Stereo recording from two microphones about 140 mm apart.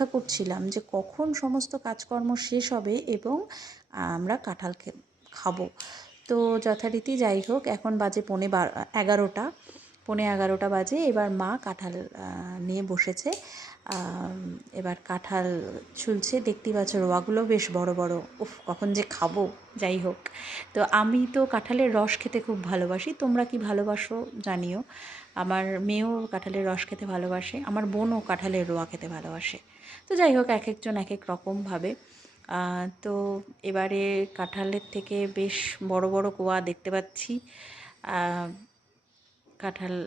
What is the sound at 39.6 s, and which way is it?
Speech, 5° right (ahead or behind).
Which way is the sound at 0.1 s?
30° right (ahead or behind).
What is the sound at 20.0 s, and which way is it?
Speech, 10° right (ahead or behind).